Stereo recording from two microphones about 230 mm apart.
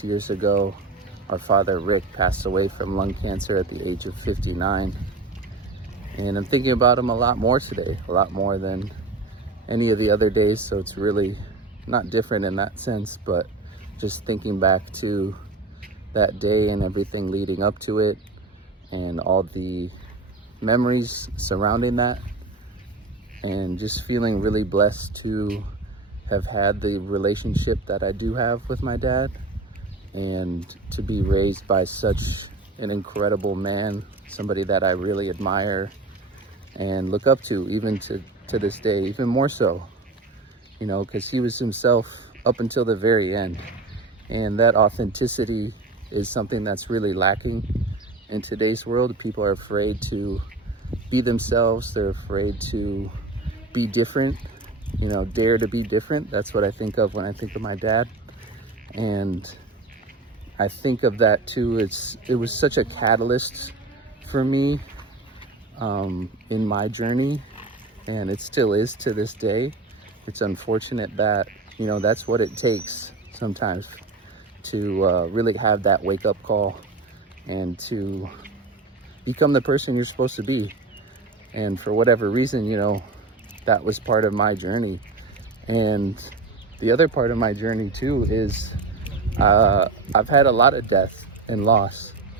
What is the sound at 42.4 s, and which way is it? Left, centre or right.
Speech, right.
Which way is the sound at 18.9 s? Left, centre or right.
Centre.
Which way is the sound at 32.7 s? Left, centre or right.
Centre.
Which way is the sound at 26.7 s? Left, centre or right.
Centre.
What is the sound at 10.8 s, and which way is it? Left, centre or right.
Speech, centre.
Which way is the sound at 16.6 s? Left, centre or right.
Centre.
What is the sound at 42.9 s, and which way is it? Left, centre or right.
Speech, centre.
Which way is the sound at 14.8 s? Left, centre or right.
Centre.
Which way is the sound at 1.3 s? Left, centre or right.
Right.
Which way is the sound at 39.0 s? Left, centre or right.
Right.